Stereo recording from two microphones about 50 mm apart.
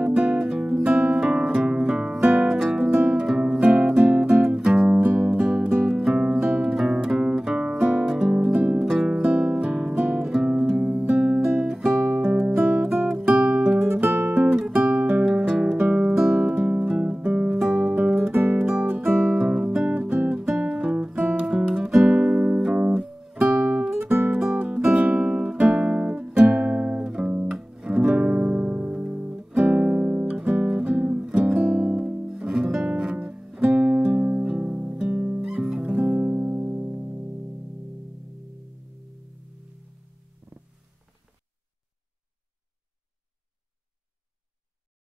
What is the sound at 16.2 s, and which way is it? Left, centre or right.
Music, centre.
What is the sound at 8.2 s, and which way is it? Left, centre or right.
Music, right.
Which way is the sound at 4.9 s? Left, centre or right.
Right.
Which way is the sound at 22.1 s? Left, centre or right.
Right.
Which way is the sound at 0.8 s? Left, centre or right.
Right.